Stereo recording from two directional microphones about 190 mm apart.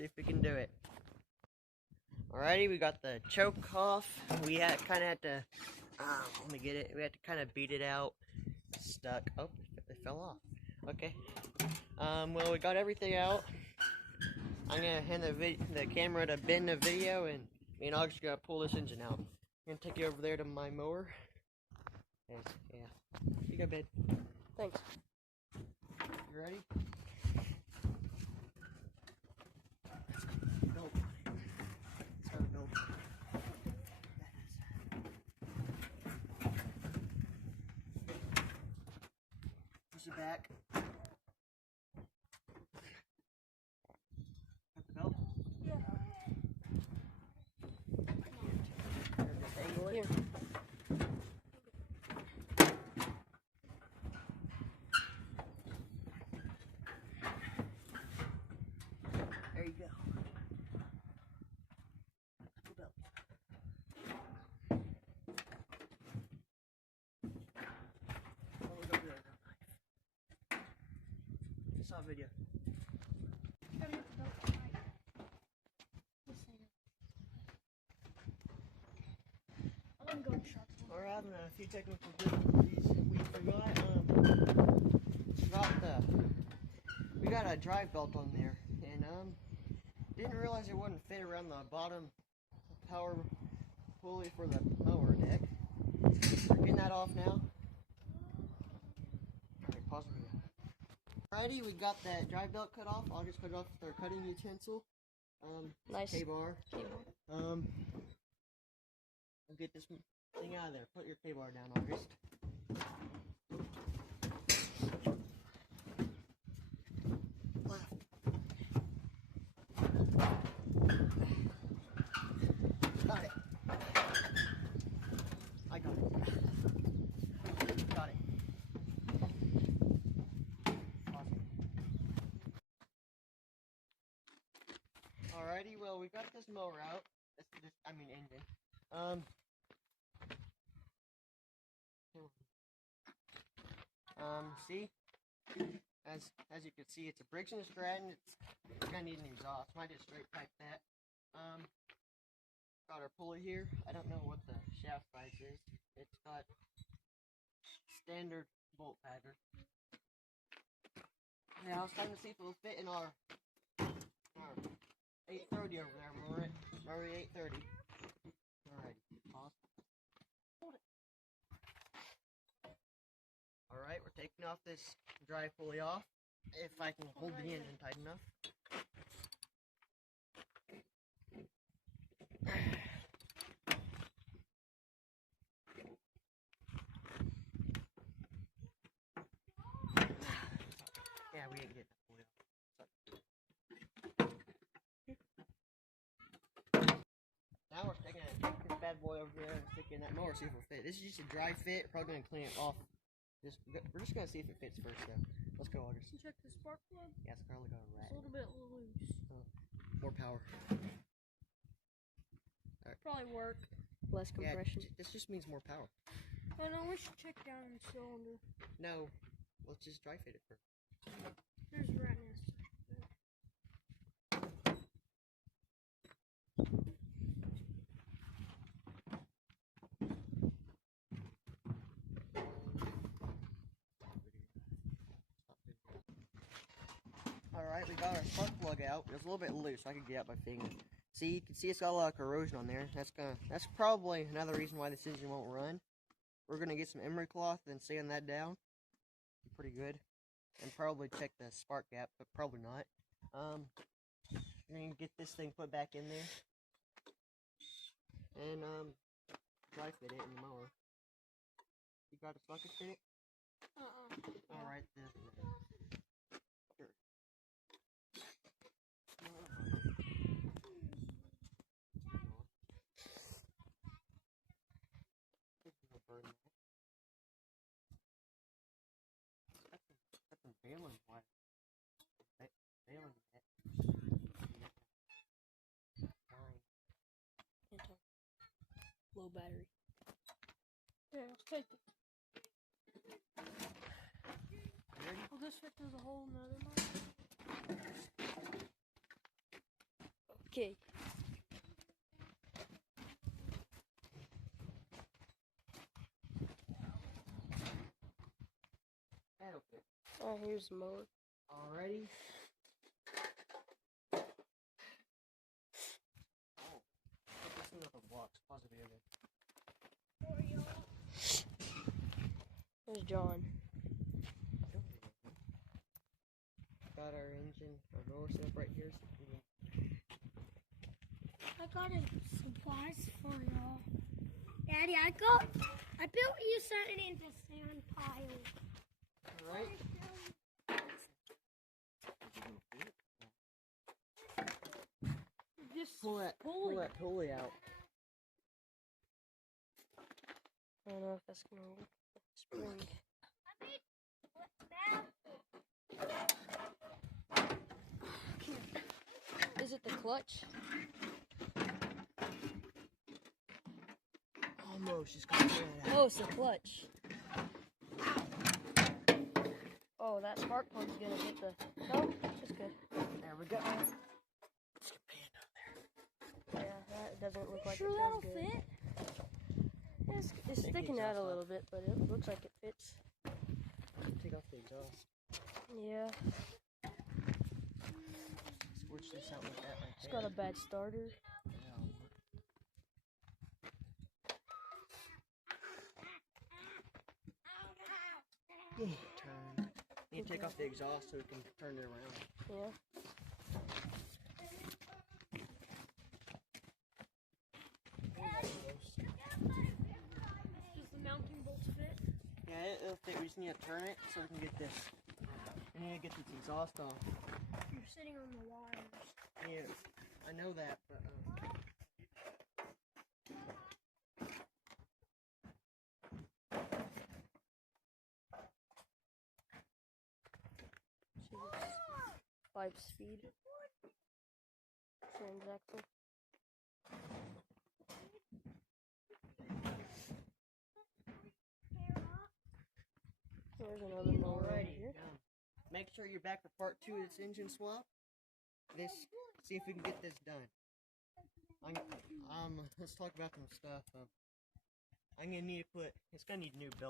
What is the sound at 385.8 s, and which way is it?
Speech, centre (ahead or behind).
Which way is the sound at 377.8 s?
15° right (ahead or behind).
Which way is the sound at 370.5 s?
5° left (ahead or behind).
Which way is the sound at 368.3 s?
Centre (ahead or behind).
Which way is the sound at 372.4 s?
5° right (ahead or behind).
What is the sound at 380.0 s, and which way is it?
Speech, 15° right (ahead or behind).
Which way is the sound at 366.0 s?
50° right (ahead or behind).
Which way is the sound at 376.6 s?
5° right (ahead or behind).